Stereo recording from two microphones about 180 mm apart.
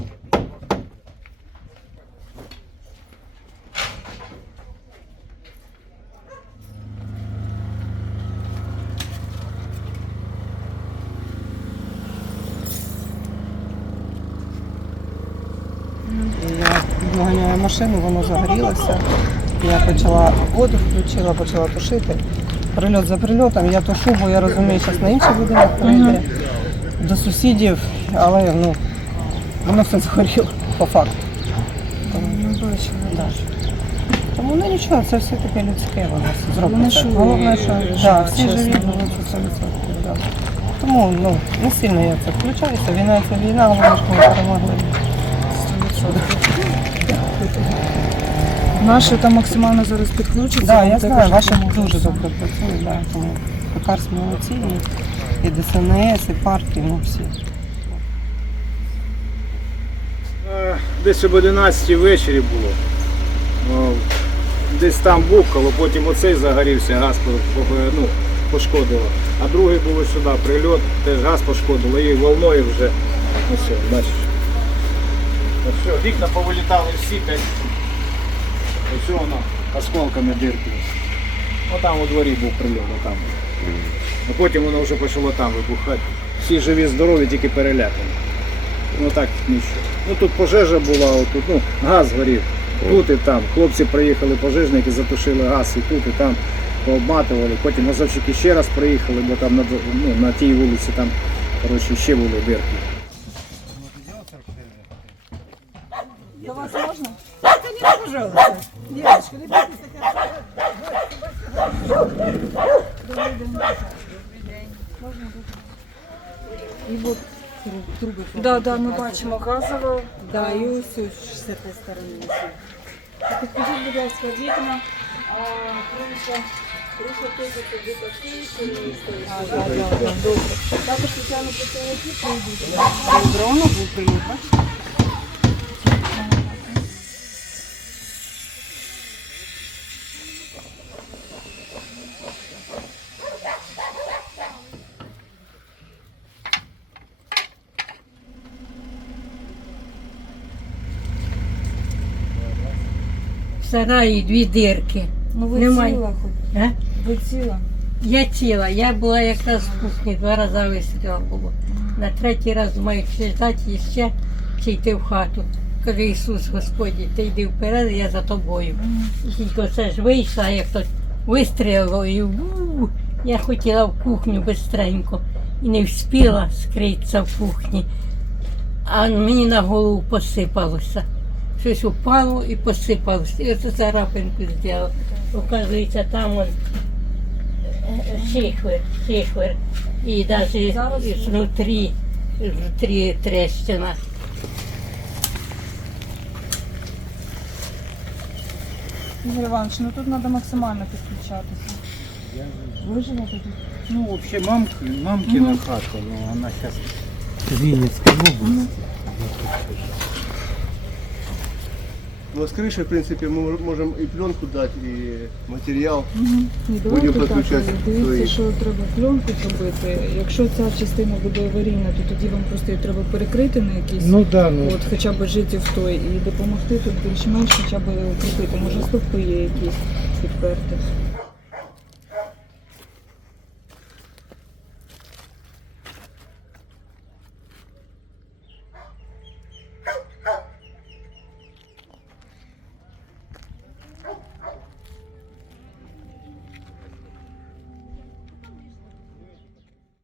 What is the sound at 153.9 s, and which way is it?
Speech, 55° right (ahead or behind).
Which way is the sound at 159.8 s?
Centre (ahead or behind).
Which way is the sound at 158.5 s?
30° right (ahead or behind).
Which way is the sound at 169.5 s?
Centre (ahead or behind).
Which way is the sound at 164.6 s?
20° right (ahead or behind).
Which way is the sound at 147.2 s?
55° right (ahead or behind).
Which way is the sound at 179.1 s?
10° right (ahead or behind).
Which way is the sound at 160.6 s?
50° right (ahead or behind).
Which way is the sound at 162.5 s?
20° right (ahead or behind).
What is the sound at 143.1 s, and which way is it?
Bow-wow, 45° left (ahead or behind).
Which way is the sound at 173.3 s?
5° right (ahead or behind).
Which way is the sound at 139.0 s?
90° right.